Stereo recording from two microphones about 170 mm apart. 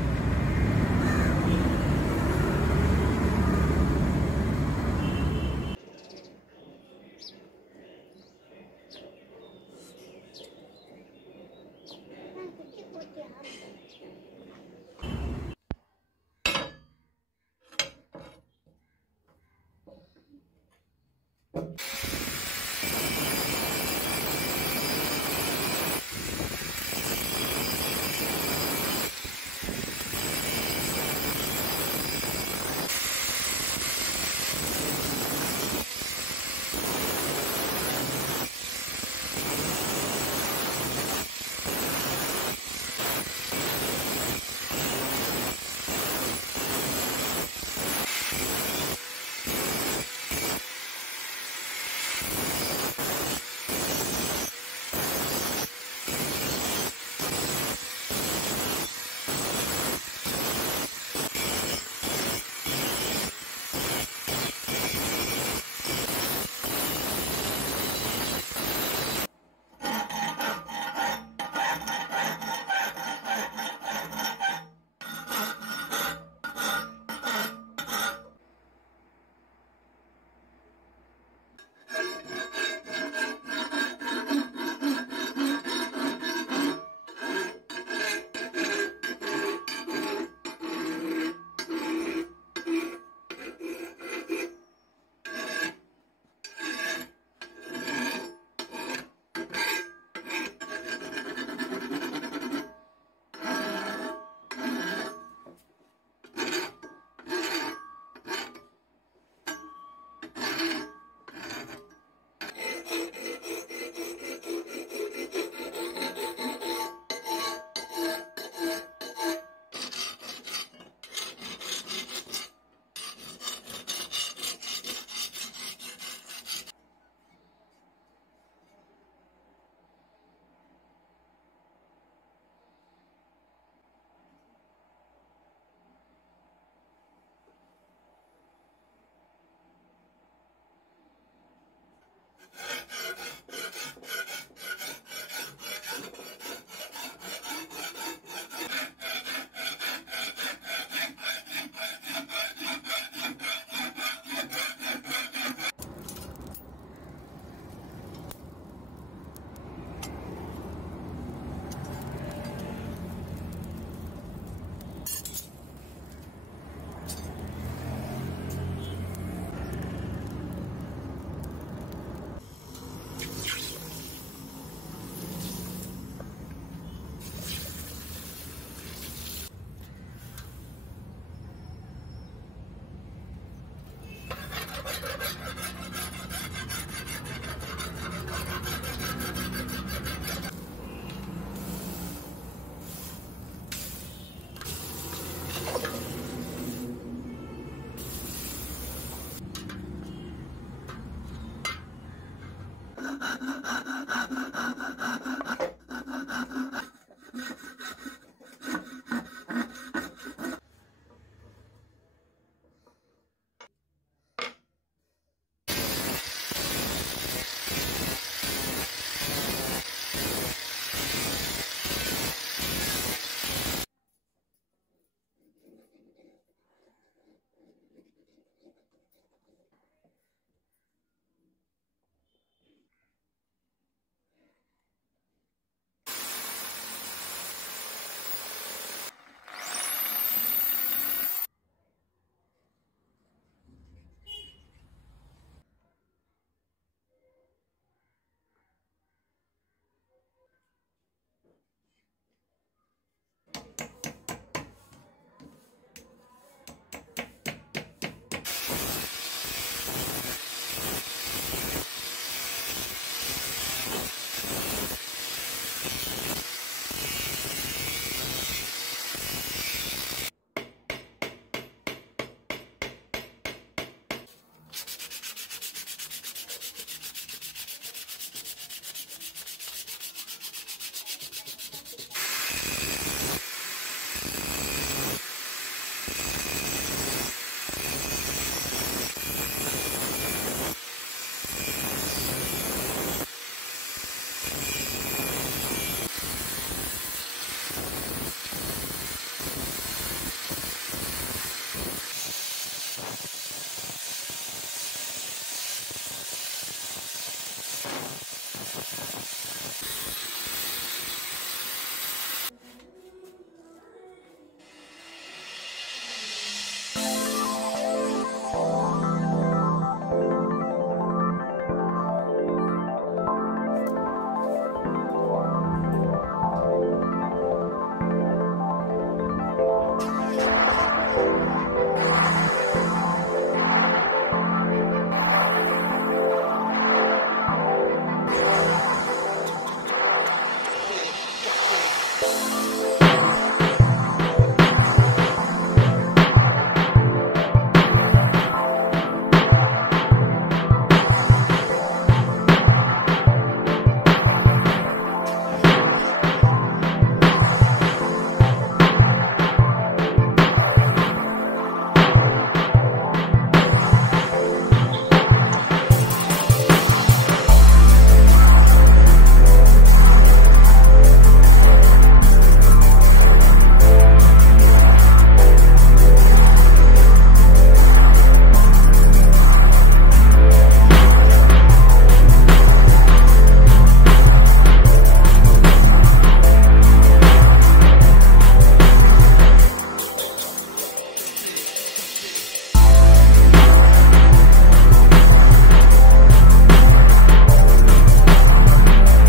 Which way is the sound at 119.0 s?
Centre (ahead or behind).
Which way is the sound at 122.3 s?
20° left (ahead or behind).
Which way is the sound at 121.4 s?
20° left (ahead or behind).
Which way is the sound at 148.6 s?
10° right (ahead or behind).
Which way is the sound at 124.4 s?
35° left (ahead or behind).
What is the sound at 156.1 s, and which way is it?
Vehicle, centre (ahead or behind).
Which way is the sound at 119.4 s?
20° left (ahead or behind).